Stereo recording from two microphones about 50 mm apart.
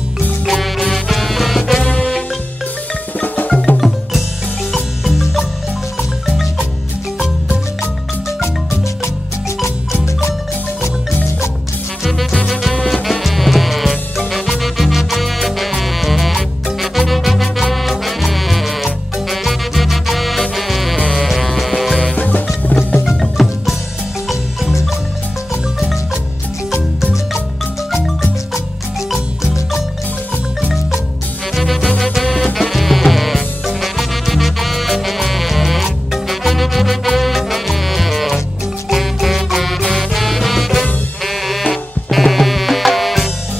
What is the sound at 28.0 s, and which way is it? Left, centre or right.
Marimba, centre.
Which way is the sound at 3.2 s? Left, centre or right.
Left.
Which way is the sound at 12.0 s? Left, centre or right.
Centre.